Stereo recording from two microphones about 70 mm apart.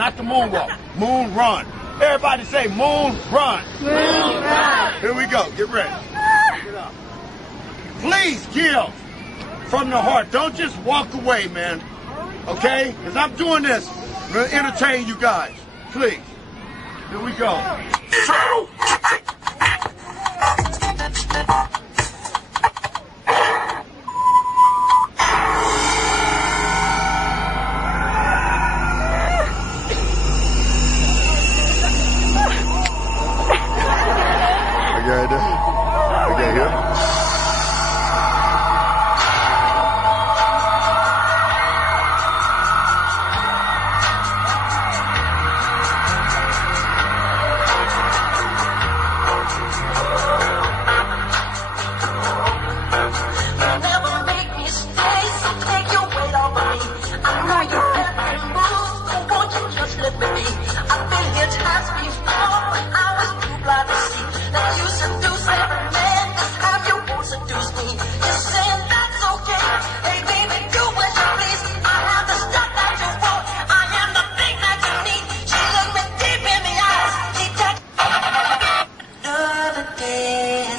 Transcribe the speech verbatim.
Not the moonwalk, moon run. Everybody say moon run. Moon run. Here we go. Get ready. Get up. Please give from the heart. Don't just walk away, man. Okay? Because I'm doing this to entertain you guys. Please. Here we go. Okay, here. Never make me stay, so take your weight off of me. I know you let me move, so won't you just let me be? I've been here times before, but I was too blind to see that you seduce every man. That's how you won't seduce me. You're saying that's okay. Hey baby, do what you please. I have the stuff that you want. I am the thing that you need. She looked me deep in the eyes. She touched another day.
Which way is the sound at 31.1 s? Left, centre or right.
Left.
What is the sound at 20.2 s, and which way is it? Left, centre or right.
Music, centre.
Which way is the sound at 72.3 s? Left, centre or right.
Left.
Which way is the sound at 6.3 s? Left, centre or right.
Centre.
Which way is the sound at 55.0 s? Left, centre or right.
Left.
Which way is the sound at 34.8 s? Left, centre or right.
Right.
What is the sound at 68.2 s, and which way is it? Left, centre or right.
Music, left.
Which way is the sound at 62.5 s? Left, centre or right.
Left.